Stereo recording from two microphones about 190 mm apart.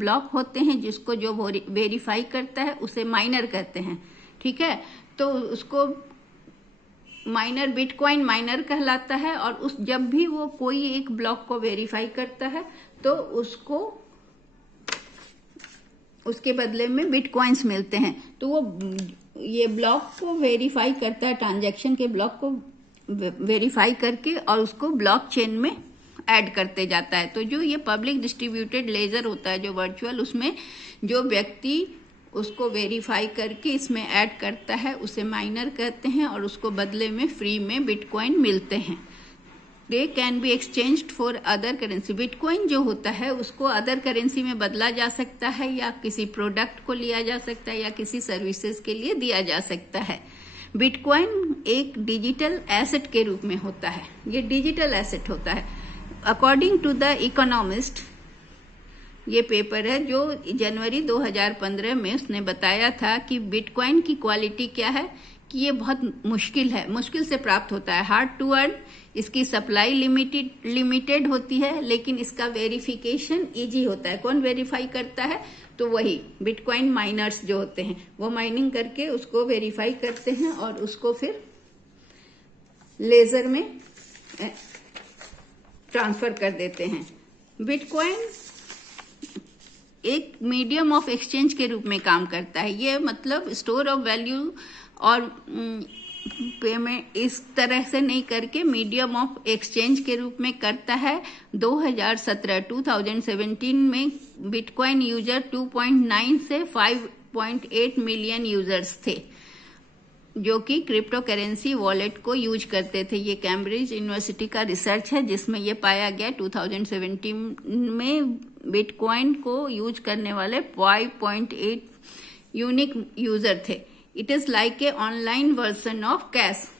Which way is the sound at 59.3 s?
5° right (ahead or behind).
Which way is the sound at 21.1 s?
30° right (ahead or behind).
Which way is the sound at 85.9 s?
5° right (ahead or behind).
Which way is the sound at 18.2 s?
30° right (ahead or behind).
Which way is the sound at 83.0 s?
15° right (ahead or behind).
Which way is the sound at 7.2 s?
5° right (ahead or behind).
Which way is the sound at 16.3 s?
15° right (ahead or behind).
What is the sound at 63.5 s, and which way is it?
A woman's voice, 5° right (ahead or behind).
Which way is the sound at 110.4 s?
5° right (ahead or behind).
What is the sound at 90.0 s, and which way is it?
A woman's voice, 5° right (ahead or behind).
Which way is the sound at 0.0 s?
10° right (ahead or behind).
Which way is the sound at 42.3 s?
Centre (ahead or behind).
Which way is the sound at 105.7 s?
5° right (ahead or behind).